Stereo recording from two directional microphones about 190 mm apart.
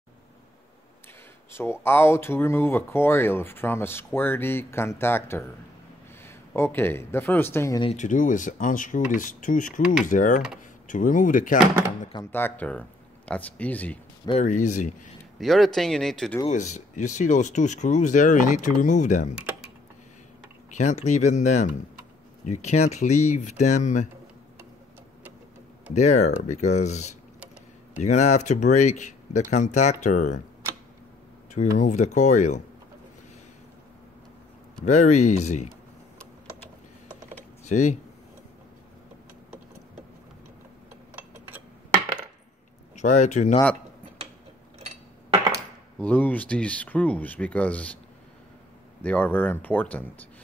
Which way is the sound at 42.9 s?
35° left (ahead or behind).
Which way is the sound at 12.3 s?
10° left (ahead or behind).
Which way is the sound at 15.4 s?
Centre (ahead or behind).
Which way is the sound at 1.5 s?
10° left (ahead or behind).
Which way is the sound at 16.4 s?
40° left (ahead or behind).